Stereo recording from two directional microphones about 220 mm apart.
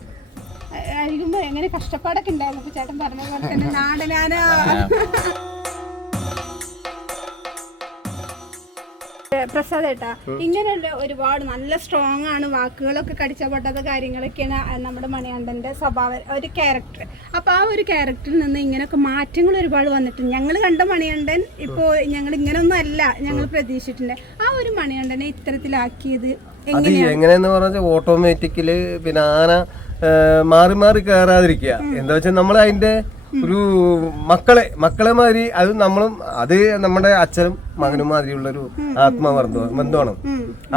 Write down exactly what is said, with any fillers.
അരികുമ്പോ എങ്ങനെ കഷ്ടപ്പാടൊക്കെ ഉണ്ടായിരുന്നു. ഇപ്പൊ ചേട്ടൻ പറഞ്ഞ പോലെ തന്നെ നാടനാന. പ്രസാദ് ഏട്ടാ, ഇങ്ങനെയുള്ള ഒരുപാട് നല്ല സ്ട്രോങ് ആണ്, വാക്കുകളൊക്കെ കടിച്ചപ്പെട്ടത് കാര്യങ്ങളൊക്കെയാണ് നമ്മുടെ മണികണ്ഠന്റെ സ്വഭാവ ഒരു ക്യാരക്ടർ. അപ്പൊ ആ ഒരു ക്യാരക്ടറിൽ നിന്ന് ഇങ്ങനെയൊക്കെ മാറ്റങ്ങൾ ഒരുപാട് വന്നിട്ടുണ്ട്. ഞങ്ങൾ കണ്ട മണികണ്ഠൻ ഇപ്പോ ഞങ്ങൾ ഇങ്ങനൊന്നും അല്ല ഞങ്ങൾ പ്രതീക്ഷിച്ചിട്ടുണ്ട്. ആ ഒരു മണികണ്ഠനെ ഇത്തരത്തിലാക്കിയത് എങ്ങനെയാന്ന് പറഞ്ഞാൽ ഓട്ടോമാറ്റിക്കല് പിന്നെ ആന മാറി മാറി കയറാതിരിക്കുക. എന്താ വെച്ചാൽ നമ്മൾ അതിന്റെ ഒരു മക്കളെ മക്കളെ മാതിരി അത് നമ്മളും അത് നമ്മുടെ അച്ഛനും മകനും മാതിരിയുള്ളൊരു ആത്മബന്ധമാണ്.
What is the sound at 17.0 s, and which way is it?
Speech, 45° right (ahead or behind).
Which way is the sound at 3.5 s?
45° right (ahead or behind).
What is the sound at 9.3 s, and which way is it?
Speech, 10° right (ahead or behind).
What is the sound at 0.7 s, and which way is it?
A woman's voice, 35° right (ahead or behind).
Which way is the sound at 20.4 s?
45° right (ahead or behind).